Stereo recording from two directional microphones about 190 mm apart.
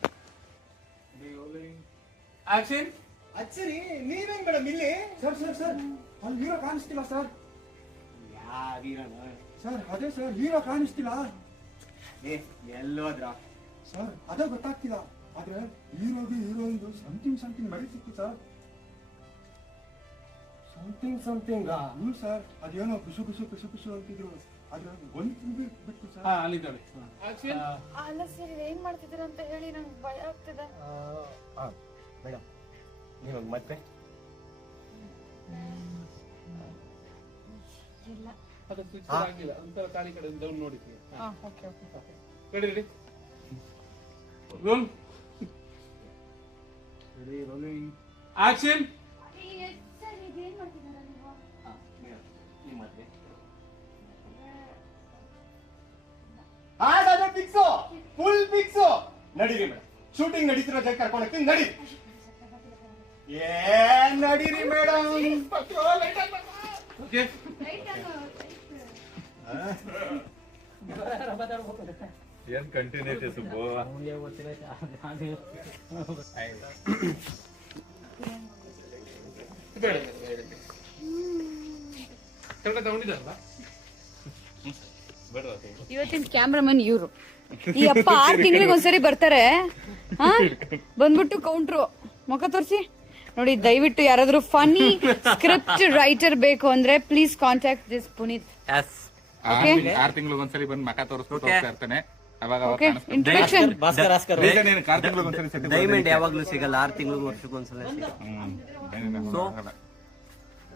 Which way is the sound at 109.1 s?
15° right (ahead or behind).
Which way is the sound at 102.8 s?
Centre (ahead or behind).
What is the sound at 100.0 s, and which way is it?
Speech, 15° right (ahead or behind).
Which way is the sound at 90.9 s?
Centre (ahead or behind).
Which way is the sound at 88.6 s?
Centre (ahead or behind).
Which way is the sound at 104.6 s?
25° right (ahead or behind).